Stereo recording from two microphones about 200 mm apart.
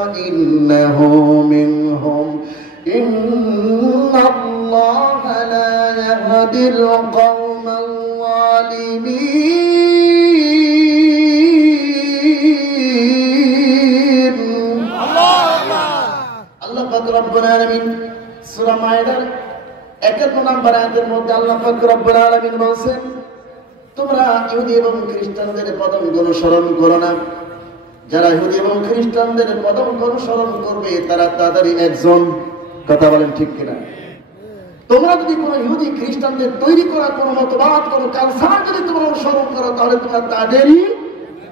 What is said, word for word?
إنه منهم إن الله لا يهدي القوم الظالمين. আল্লাহ পাক রব্বুল আলামিন সূরা মায়েদার একান্ন নম্বর আয়াতের মধ্যে আল্লাহ পাক রব্বুল আলামিন বলেন, তোমরা ইহুদি এবং খ্রিস্টানদের পদম অনুসরণ করো না। যারা ইহুদি এবং খ্রিস্টানদের পদম অনুসরণ করবে তারা তাদেরই একজন। কথা বলেন ঠিক কিনা? তোমরা যদি কোনো ইহুদি খ্রিস্টানদের তৈরি করা কোনো মতবাদ, কোনো কালচার যদি তোমরা অনুসরণ করো তাহলে তোমরা তাদেরই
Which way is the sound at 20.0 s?
45° right (ahead or behind).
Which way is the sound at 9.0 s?
45° right (ahead or behind).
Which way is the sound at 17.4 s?
45° right (ahead or behind).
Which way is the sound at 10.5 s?
45° right (ahead or behind).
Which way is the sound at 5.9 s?
45° right (ahead or behind).